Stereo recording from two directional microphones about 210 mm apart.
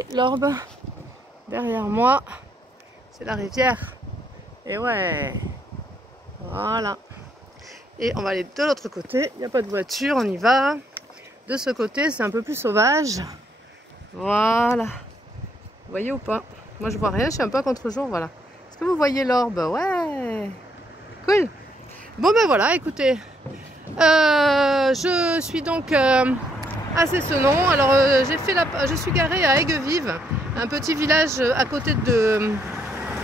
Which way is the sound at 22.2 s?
Centre (ahead or behind).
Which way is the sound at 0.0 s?
20° right (ahead or behind).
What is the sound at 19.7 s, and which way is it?
Speech, 5° left (ahead or behind).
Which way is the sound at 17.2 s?
15° left (ahead or behind).